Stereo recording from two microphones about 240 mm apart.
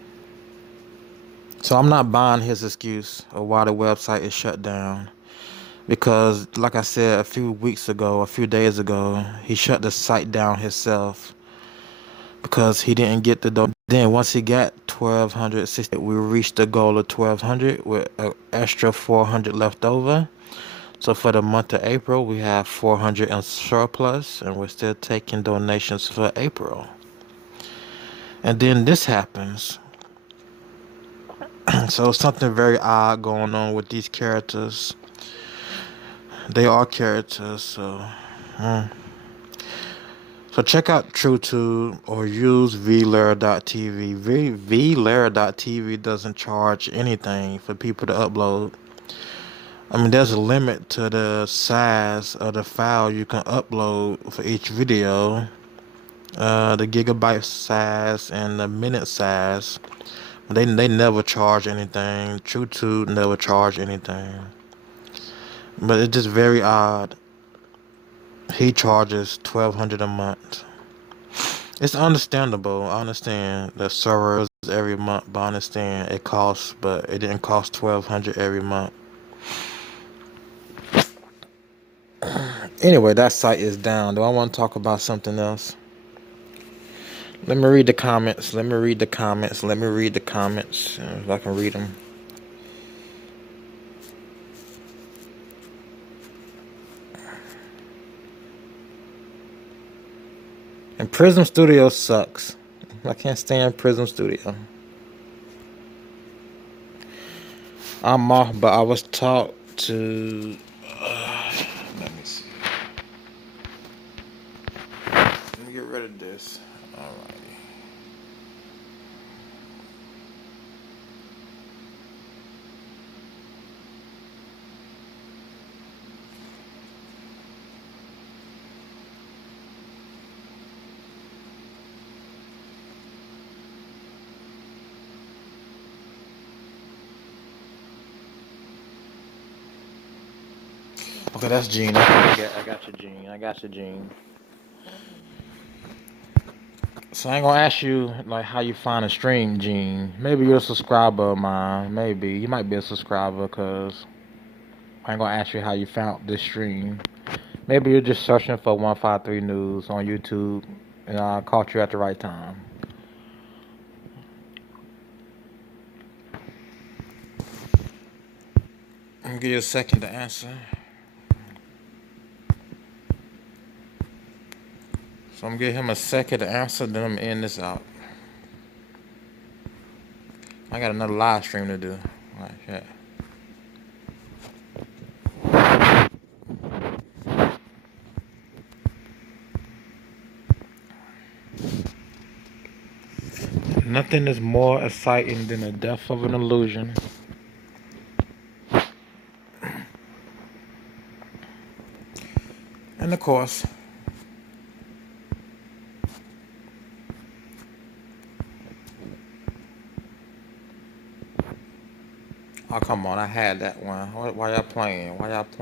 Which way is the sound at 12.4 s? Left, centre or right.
Centre.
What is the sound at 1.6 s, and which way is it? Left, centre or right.
Speech, centre.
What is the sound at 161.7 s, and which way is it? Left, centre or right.
Speech, centre.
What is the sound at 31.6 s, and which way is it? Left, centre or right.
Speech, right.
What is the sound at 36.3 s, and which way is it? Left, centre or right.
Speech, centre.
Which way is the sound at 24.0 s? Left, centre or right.
Centre.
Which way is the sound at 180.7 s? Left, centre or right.
Left.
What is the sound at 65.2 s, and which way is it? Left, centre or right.
Speech, centre.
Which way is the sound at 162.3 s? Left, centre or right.
Centre.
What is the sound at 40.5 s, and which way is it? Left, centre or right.
Speech, centre.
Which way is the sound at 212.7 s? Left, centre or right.
Centre.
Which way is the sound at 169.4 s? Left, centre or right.
Left.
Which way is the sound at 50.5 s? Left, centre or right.
Centre.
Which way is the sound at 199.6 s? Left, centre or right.
Centre.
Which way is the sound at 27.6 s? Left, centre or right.
Centre.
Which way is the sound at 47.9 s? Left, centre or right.
Centre.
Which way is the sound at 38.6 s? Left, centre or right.
Right.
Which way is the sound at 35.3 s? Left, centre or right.
Centre.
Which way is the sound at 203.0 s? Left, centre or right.
Centre.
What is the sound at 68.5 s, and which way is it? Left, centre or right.
Speech, centre.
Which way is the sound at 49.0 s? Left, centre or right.
Centre.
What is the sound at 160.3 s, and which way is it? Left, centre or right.
Speech, centre.